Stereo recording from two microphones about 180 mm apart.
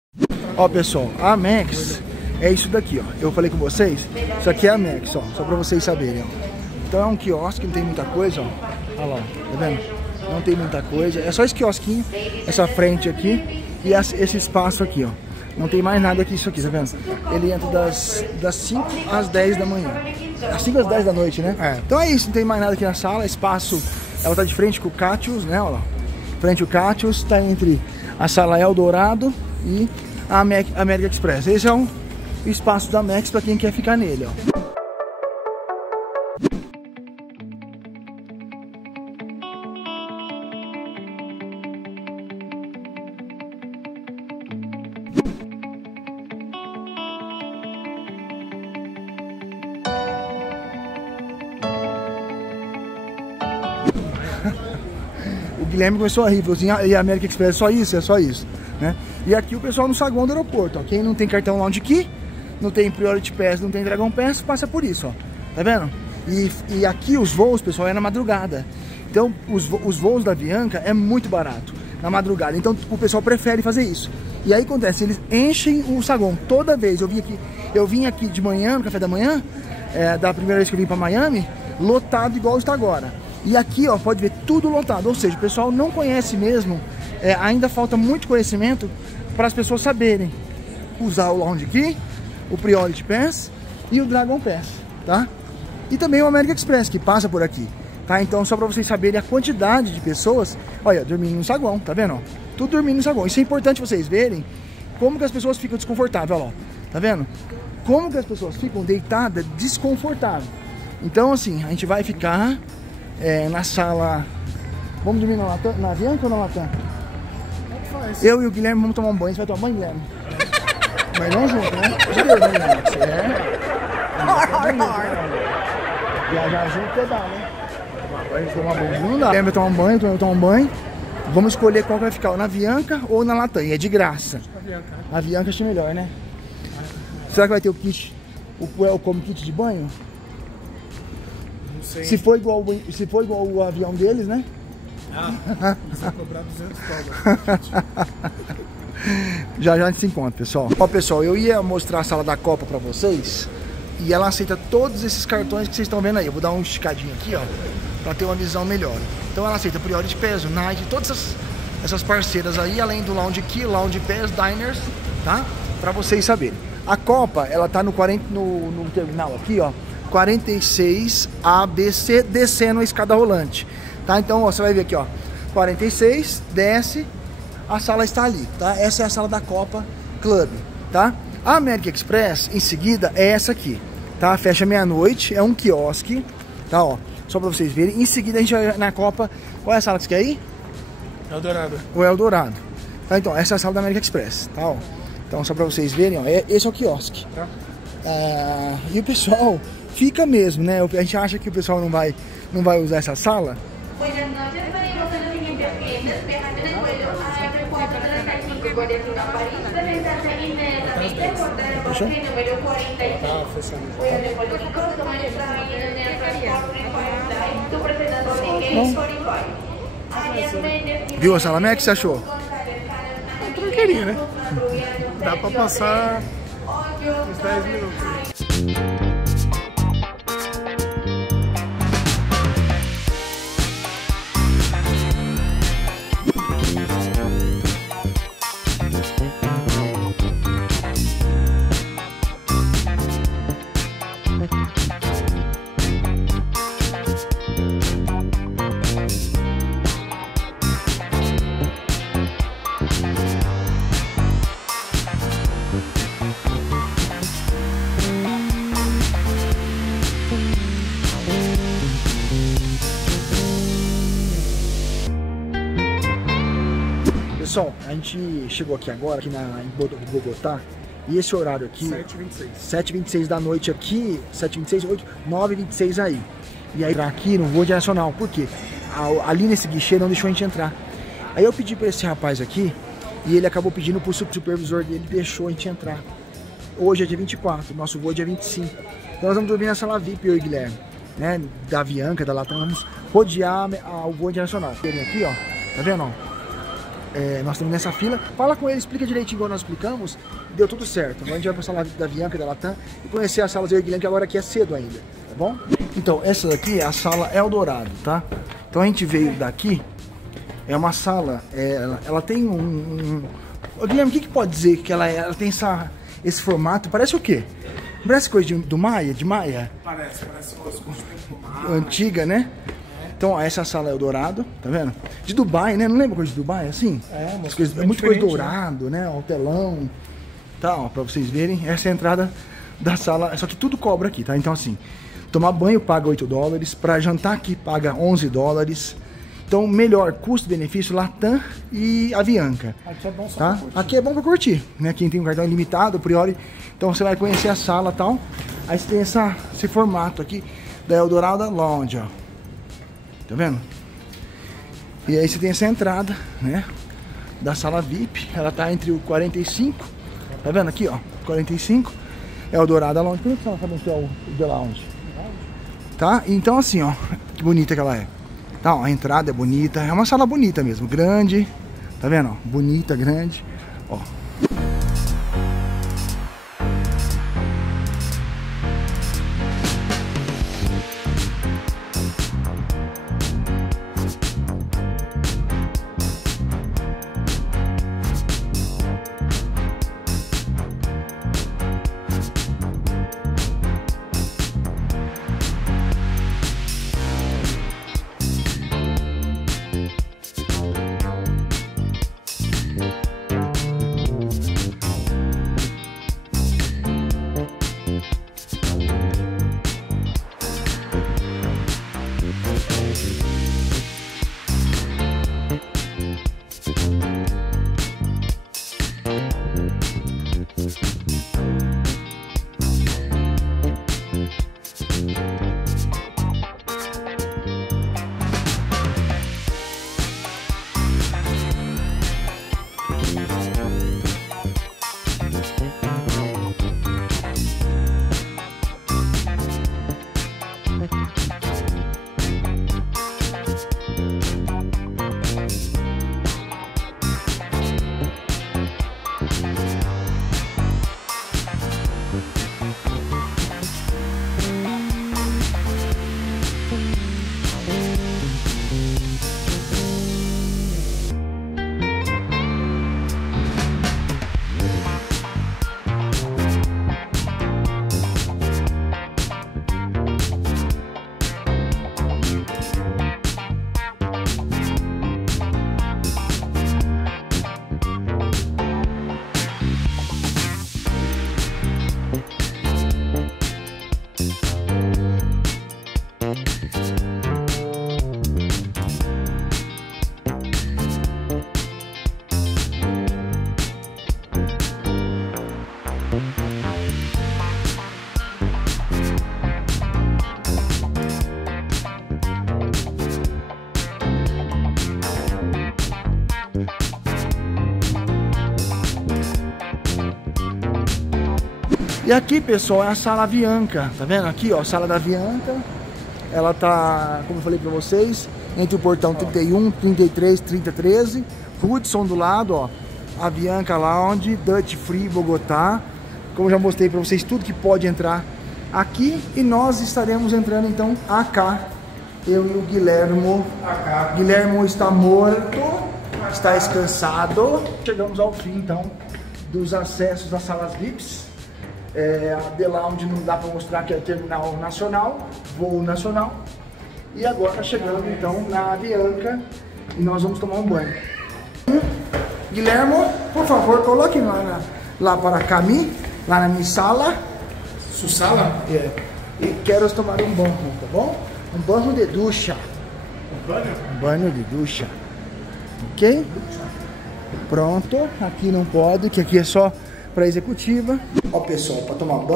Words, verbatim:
Ó, pessoal, a Max é isso daqui, ó. Eu falei com vocês, isso aqui é a Max, ó, só pra vocês saberem, ó. Então é um quiosque, não tem muita coisa, ó. Olha lá, tá vendo? Não tem muita coisa, é só esse quiosquinho, essa frente aqui e esse espaço aqui, ó. Não tem mais nada que isso aqui, tá vendo? Ele entra das, das cinco às dez da manhã. Das cinco às dez da noite, né? É. Então é isso, não tem mais nada aqui na sala. Espaço, ela tá de frente com o Cátius, né? Olha lá. Frente o Cátius, tá entre a sala Eldorado e a América Express. Esse é um espaço da Max para quem quer ficar nele, ó. O Guilherme começou a rir, falou assim, ah, e a América Express é só isso, é só isso, né? E aqui o pessoal no saguão do aeroporto, ó. Quem não tem cartão Lounge Key, não tem Priority Pass, não tem Dragon Pass, passa por isso, ó. Tá vendo? E, e aqui os voos, pessoal, é na madrugada. Então os, os voos da Avianca é muito barato na madrugada. Então o pessoal prefere fazer isso. E aí acontece, eles enchem o saguão toda vez. Eu vim aqui, eu vim aqui de manhã, no café da manhã, é, da primeira vez que eu vim pra Miami, lotado igual está agora. E aqui, ó, pode ver tudo lotado. Ou seja, o pessoal não conhece mesmo, é, ainda falta muito conhecimento para as pessoas saberem usar o Lounge Key, o Priority Pass e o Dragon Pass, tá? E também o América Express, que passa por aqui, tá? Então, só para vocês saberem a quantidade de pessoas, olha, dormindo no saguão, tá vendo? Ó? Tudo dormindo no saguão. Isso é importante vocês verem como que as pessoas ficam desconfortáveis, olha lá, tá vendo? Como que as pessoas ficam deitadas desconfortáveis. Então, assim, a gente vai ficar é, na sala... Vamos dormir na, Latam, na Avianca ou na Latam? Eu e o Guilherme vamos tomar um banho. Você vai tomar banho, Guilherme? Mas não junto, né? Já deu, né, Guilherme? Você é... Viajar junto é dar, né? A gente tomar banho não dá. O Guilherme vai tomar um banho, eu vou tomar um banho. Vamos escolher qual que vai ficar, ou na Avianca ou na Latam. E é de graça. A Avianca acho melhor, né? Será que vai ter o kit, o Welcome Kit de banho? Não sei. Se for igual, se for igual o avião deles, né? Ah, você vai cobrar duzentos dólares. Já já a gente se encontra, pessoal. Ó, pessoal, eu ia mostrar a sala da Copa pra vocês. E ela aceita todos esses cartões que vocês estão vendo aí. Eu vou dar um esticadinho aqui, ó, pra ter uma visão melhor. Então ela aceita Priority Pass, Night, todas essas, essas parceiras aí, além do Lounge Key, Lounge Pass, Diners, tá? Pra vocês saberem. A Copa, ela tá no, quarenta, no, no terminal aqui, ó, quarenta e seis A B C, descendo a escada rolante. Tá? Então, ó, você vai ver aqui, ó, quarenta e seis, desce, a sala está ali, tá? Essa é a sala da Copa Club, tá? A América Express, em seguida, é essa aqui, tá? Fecha meia-noite, é um quiosque, tá, ó, só pra vocês verem. Em seguida, a gente vai na Copa, qual é a sala que você quer ir? Eldorado. O Eldorado. Tá, então, essa é a sala da América Express, tá, ó. Então, só pra vocês verem, ó, é, esse é o quiosque. Tá. É, e o pessoal fica mesmo, né? A gente acha que o pessoal não vai, não vai usar essa sala. Fechou? Tá, fechando. Viu a sala Max? O que você achou? É tranquilinho, né? Dá pra passar uns dez minutos. Pessoal, a gente chegou aqui agora, aqui na, em Bogotá, e esse horário aqui... sete e vinte e seis. sete e vinte e seis da noite aqui, sete e vinte e seis, oito, nove e vinte e seis aí. E aí aqui no voo direcional, por quê? Ali nesse guichê não deixou a gente entrar. Aí eu pedi pra esse rapaz aqui, e ele acabou pedindo pro supervisor dele, deixou a gente entrar. Hoje é dia vinte e quatro, nosso voo é dia vinte e cinco. Então nós vamos dormir na sala V I P, eu e Guilherme, né? Da Avianca, da Latam, vamos rodear o voo internacional. Aqui, ó, tá vendo, ó? É, nós estamos nessa fila. Fala com ele, explica direitinho igual nós explicamos. Deu tudo certo. Agora a gente vai pra sala da Avianca, da Latam e conhecer as salas eu e Guilherme, que agora aqui é cedo ainda, tá bom? Então, essa daqui é a sala Eldorado, tá? Então a gente veio daqui, é uma sala, é, ela, ela tem um... um... Ô, Guilherme, o que, que pode dizer que ela, ela tem essa, esse formato? Parece o quê? Parece coisa de, do Maia, de Maia? Parece, parece coisa de antiga, né? Então, ó, essa sala é Eldorado, tá vendo? De Dubai, né? Não lembra coisa de Dubai, assim? É, mas coisas, é muito coisa dourado, né? Ó, telão, tá, ó, pra vocês verem. Essa é a entrada da sala, só que tudo cobra aqui, tá? Então, assim, tomar banho paga oito dólares, pra jantar aqui paga onze dólares. Então, melhor custo-benefício, Latam e Avianca. Aqui é bom só tá? pra curtir. Aqui é bom pra curtir, né? Quem tem um cartão ilimitado, priori, então você vai conhecer a sala e tal. Aí você tem essa, esse formato aqui da Eldorado Lounge, ó. Tá vendo? E aí você tem essa entrada, né? Da sala V I P. Ela tá entre o quarenta e cinco. Tá vendo aqui, ó? quarenta e cinco. Eldorado Lounge. Por que você não sabe onde é o de lounge? Tá? Então assim, ó. Que bonita que ela é. Tá, ó, a entrada é bonita. É uma sala bonita mesmo. Grande. Tá vendo, ó? Bonita, grande. Ó. E aqui, pessoal, é a sala Avianca, tá vendo? Aqui, ó, a sala da Avianca. Ela tá, como eu falei pra vocês, entre o portão trinta e um, trinta e três, trinta e treze. Hudson do lado, ó. Avianca Lounge, Duty Free, Bogotá. Como já mostrei pra vocês, tudo que pode entrar aqui. E nós estaremos entrando, então, A K. Eu e o Guilhermo. Guilhermo está morto, está descansado. Chegamos ao fim, então, dos acessos às salas V I Ps. É, a The Lounge não dá para mostrar, que é terminal nacional, voo nacional. E agora chegando então na Avianca e nós vamos tomar um banho. Guilhermo, por favor, coloque lá, na, lá para Cami, lá na minha sala. Sua sala? É. E quero tomar um banho, tá bom? Um banho de ducha. Um banho? Um banho de ducha. Ok? Pronto. Aqui não pode, que aqui é só para executiva. Ó, pessoal, para tomar banho.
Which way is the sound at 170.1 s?
10° right (ahead or behind).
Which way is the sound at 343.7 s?
30° left (ahead or behind).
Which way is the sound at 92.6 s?
Centre (ahead or behind).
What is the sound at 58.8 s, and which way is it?
Speech, 10° left (ahead or behind).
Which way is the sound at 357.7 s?
Centre (ahead or behind).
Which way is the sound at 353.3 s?
Centre (ahead or behind).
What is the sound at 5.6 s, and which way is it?
Speech, 20° left (ahead or behind).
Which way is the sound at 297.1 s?
Centre (ahead or behind).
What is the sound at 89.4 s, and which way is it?
Speech, 10° left (ahead or behind).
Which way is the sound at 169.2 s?
5° left (ahead or behind).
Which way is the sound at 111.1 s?
5° left (ahead or behind).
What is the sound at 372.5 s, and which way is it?
Speech, 25° left (ahead or behind).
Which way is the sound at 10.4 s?
5° right (ahead or behind).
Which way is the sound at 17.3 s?
5° right (ahead or behind).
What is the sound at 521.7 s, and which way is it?
Speech, centre (ahead or behind).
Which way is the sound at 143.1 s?
40° left (ahead or behind).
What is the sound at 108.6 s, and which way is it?
Speech, 15° left (ahead or behind).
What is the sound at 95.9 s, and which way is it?
Speech, 20° left (ahead or behind).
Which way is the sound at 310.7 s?
10° left (ahead or behind).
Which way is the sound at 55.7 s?
10° left (ahead or behind).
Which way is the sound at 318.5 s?
5° right (ahead or behind).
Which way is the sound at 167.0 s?
Centre (ahead or behind).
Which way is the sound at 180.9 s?
5° left (ahead or behind).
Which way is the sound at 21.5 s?
Centre (ahead or behind).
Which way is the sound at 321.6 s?
5° right (ahead or behind).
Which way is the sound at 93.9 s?
35° left (ahead or behind).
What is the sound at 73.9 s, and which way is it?
A man's voice, 25° left (ahead or behind).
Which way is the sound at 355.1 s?
5° right (ahead or behind).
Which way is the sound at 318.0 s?
15° left (ahead or behind).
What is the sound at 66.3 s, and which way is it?
Speech, 20° left (ahead or behind).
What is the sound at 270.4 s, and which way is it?
Speech, 5° left (ahead or behind).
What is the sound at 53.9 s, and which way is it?
Music, centre (ahead or behind).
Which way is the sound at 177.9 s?
15° right (ahead or behind).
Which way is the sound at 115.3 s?
25° left (ahead or behind).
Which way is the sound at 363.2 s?
20° right (ahead or behind).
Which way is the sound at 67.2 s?
5° left (ahead or behind).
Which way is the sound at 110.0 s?
30° left (ahead or behind).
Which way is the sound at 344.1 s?
10° left (ahead or behind).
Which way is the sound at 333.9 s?
10° left (ahead or behind).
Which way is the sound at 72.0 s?
5° left (ahead or behind).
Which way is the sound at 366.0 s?
5° right (ahead or behind).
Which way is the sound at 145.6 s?
15° left (ahead or behind).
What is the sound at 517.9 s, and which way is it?
Speech, 30° left (ahead or behind).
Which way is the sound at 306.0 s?
30° left (ahead or behind).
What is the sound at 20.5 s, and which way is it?
Speech, 10° right (ahead or behind).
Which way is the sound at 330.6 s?
Centre (ahead or behind).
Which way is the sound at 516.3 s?
10° left (ahead or behind).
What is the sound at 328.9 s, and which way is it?
Speech, 25° left (ahead or behind).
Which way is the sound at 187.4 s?
5° left (ahead or behind).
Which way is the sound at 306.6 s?
10° left (ahead or behind).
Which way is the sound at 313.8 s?
Centre (ahead or behind).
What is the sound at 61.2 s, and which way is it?
Speech, 5° left (ahead or behind).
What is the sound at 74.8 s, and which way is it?
Speech, 10° left (ahead or behind).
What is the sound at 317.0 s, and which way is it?
Speech, 5° right (ahead or behind).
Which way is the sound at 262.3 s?
Centre (ahead or behind).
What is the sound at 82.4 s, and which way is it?
Speech, 20° left (ahead or behind).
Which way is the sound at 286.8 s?
5° left (ahead or behind).